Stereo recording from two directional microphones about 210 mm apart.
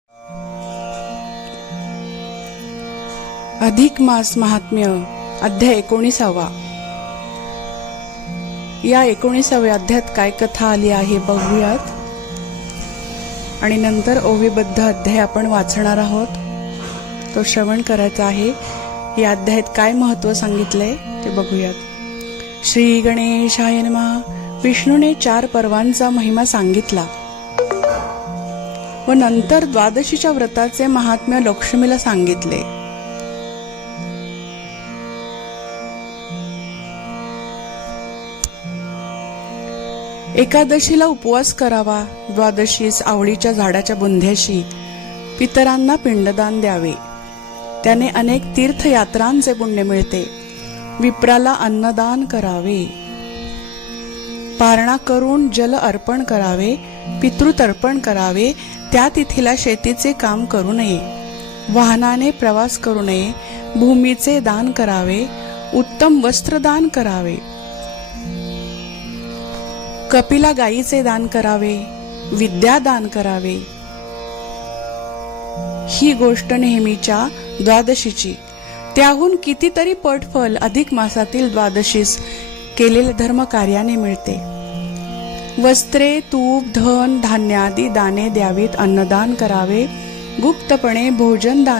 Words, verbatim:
अधिक मास महात्म्य अध्याय एकोणीसावा. या एकोणीसाव्या अध्यायात काय कथा आली आहे बघूयात आणि नंतर ओवीबद्ध अध्याय आपण वाचणार आहोत, तो श्रवण करायचा आहे. या अध्यायात काय महत्व सांगितलंय ते बघूयात. श्री गणेशाय नमः. विष्णूने चार पर्वांचा महिमा सांगितला व नंतर द्वादशीच्या व्रताचे महात्म्य लक्ष्मीला सांगितले. एकादशीला उपवास करावा, द्वादशीस आवळीच्या झाडाच्या बुंध्याशी पितरांना पिंडदान द्यावे, त्याने अनेक तीर्थयात्रांचे पुण्य मिळते. विप्राला अन्नदान करावे, पारणा करून जल अर्पण करावे, पितृतर्पण करावे, त्या तिथीला शेतीचे काम करू नये, वाहनाने प्रवास करू नये, भूमीचे दान करावे, उत्तम वस्त्रदान करावे, कपिला गायीचे दान करावे, विद्या दान करावे. ही गोष्ट नेहमीच्या द्वादशीची, त्याहून कितीतरी पट फल अधिक मासातील द्वादशीस केलेले धर्म कार्याने मिळते. वस्त्रे, तूप, धन, धान्यादी दाने द्यावीत, अन्नदान करावे, गुप्तपणे भोजन दान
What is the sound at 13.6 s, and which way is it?
Speech, 45° left (ahead or behind).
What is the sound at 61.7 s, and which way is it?
Speech, 45° left (ahead or behind).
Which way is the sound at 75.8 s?
45° left (ahead or behind).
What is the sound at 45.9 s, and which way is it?
Speech, 45° left (ahead or behind).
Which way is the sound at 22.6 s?
40° left (ahead or behind).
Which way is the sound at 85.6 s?
45° left (ahead or behind).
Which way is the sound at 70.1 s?
50° left (ahead or behind).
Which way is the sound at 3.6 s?
45° left (ahead or behind).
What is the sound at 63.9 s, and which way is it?
Speech, 45° left (ahead or behind).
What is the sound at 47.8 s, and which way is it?
Speech, 45° left (ahead or behind).